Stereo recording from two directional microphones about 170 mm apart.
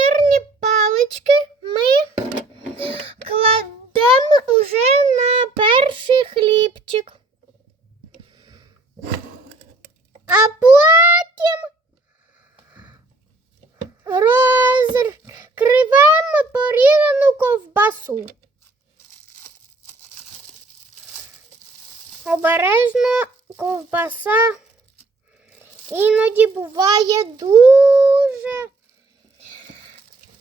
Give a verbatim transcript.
Жирні палички ми кладемо уже на перший хлібчик. А потім розкриваємо порізану ковбасу. Обережно ковбаса іноді буває дуже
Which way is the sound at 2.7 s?
30° right (ahead or behind).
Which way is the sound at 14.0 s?
15° right (ahead or behind).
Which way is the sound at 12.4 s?
10° right (ahead or behind).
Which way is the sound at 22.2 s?
10° right (ahead or behind).